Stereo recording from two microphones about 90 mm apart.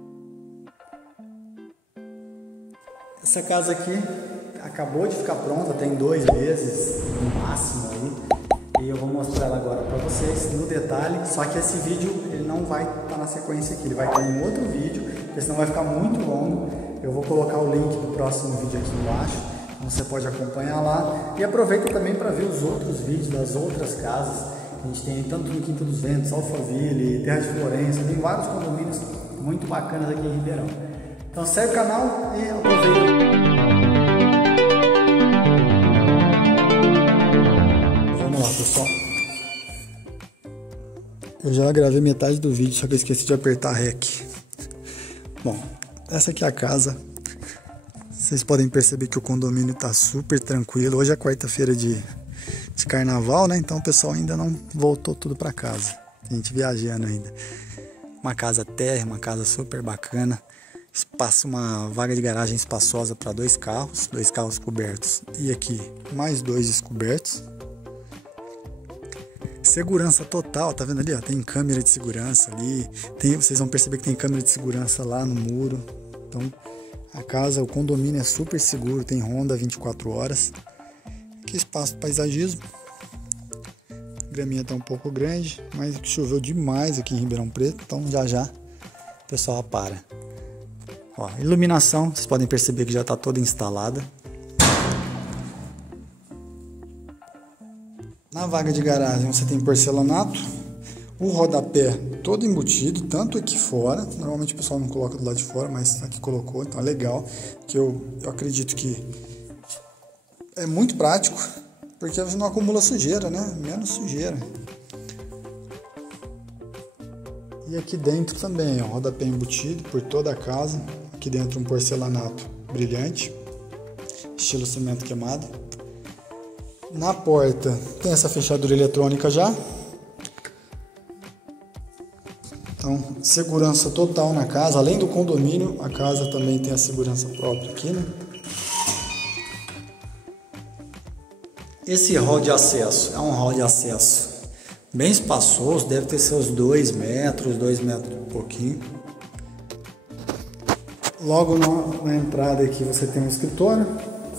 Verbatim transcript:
Essa casa aqui acabou de ficar pronta, tem dois meses no máximo aí, e eu vou mostrar ela agora para vocês no detalhe. Só que esse vídeo ele não vai estar na sequência aqui, ele vai ter em outro vídeo, porque senão vai ficar muito longo. Eu vou colocar o link do próximo vídeo aqui embaixo, então você pode acompanhar lá. E aproveita também para ver os outros vídeos das outras casas. A gente tem tanto no Quinta dos Ventos, Alphaville, Terra de Florença, tem vários condomínios muito bacanas aqui em Ribeirão. Então segue o canal e aproveita. Vamos lá, pessoal. Eu já gravei metade do vídeo, só que eu esqueci de apertar REC. Bom, essa aqui é a casa. Vocês podem perceber que o condomínio está super tranquilo. Hoje é quarta-feira de, de carnaval, né? Então o pessoal ainda não voltou tudo para casa. A gente viajando ainda. Uma casa térrea, uma casa super bacana. Espaço, uma vaga de garagem espaçosa para dois carros, dois carros cobertos e aqui mais dois descobertos. Segurança total, tá vendo ali? Ó, tem câmera de segurança ali, tem, vocês vão perceber que tem câmera de segurança lá no muro. Então a casa, o condomínio é super seguro, tem ronda vinte e quatro horas. Aqui espaço para paisagismo. A graminha tá um pouco grande, mas choveu demais aqui em Ribeirão Preto, então já já o pessoal para. Ó, iluminação, vocês podem perceber que já está toda instalada. Na vaga de garagem você tem porcelanato, o rodapé todo embutido, tanto aqui fora. Normalmente o pessoal não coloca do lado de fora, mas aqui colocou, então é legal. Que eu, eu acredito que é muito prático, porque você não acumula sujeira, né? Menos sujeira. E aqui dentro também, ó, rodapé embutido por toda a casa. Aqui dentro um porcelanato brilhante, estilo cimento queimado. Na porta tem essa fechadura eletrônica já. Então, segurança total na casa. Além do condomínio, a casa também tem a segurança própria aqui, né? Esse hall de acesso é um hall de acesso bem espaçoso, deve ter seus dois metros, dois metros e pouquinho. Logo na, na entrada aqui você tem um escritório,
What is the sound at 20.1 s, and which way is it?
A man's voice, 10° left (ahead or behind).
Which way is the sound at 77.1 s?
60° left (ahead or behind).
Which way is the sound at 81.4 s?
Centre (ahead or behind).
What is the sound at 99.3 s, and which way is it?
Speech, 30° left (ahead or behind).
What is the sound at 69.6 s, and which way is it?
Speech, 25° left (ahead or behind).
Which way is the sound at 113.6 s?
15° left (ahead or behind).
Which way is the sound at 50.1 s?
25° left (ahead or behind).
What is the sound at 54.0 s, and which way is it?
Speech, 20° left (ahead or behind).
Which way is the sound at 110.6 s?
40° left (ahead or behind).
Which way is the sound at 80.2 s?
20° left (ahead or behind).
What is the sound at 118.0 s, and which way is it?
Speech, 40° left (ahead or behind).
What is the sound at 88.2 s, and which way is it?
Speech, 20° right (ahead or behind).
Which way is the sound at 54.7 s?
50° left (ahead or behind).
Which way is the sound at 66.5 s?
40° left (ahead or behind).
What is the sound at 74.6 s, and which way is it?
Speech, 55° left (ahead or behind).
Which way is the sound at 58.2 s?
15° left (ahead or behind).